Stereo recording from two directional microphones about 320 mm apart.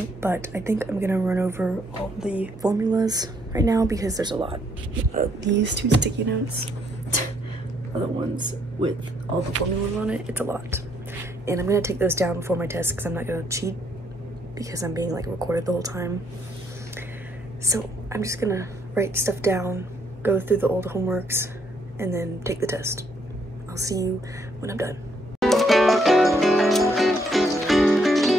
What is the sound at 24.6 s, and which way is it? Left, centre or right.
Music, centre.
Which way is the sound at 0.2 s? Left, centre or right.
Centre.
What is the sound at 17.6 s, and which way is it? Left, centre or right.
A woman's voice, centre.